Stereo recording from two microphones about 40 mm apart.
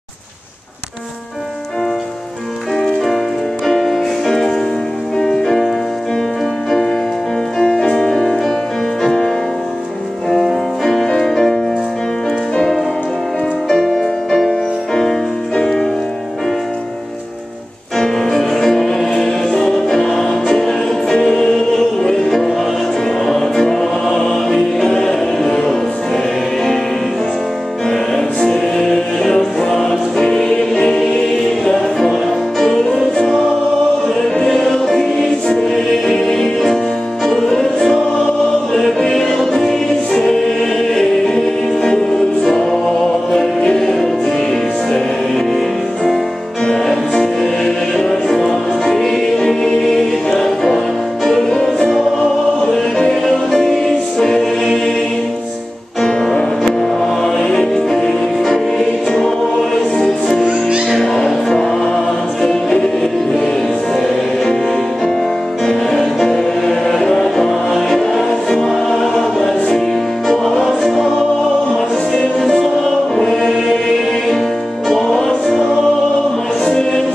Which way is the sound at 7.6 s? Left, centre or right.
Left.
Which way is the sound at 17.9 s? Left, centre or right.
Centre.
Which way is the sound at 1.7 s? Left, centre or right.
Centre.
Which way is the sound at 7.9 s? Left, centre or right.
Centre.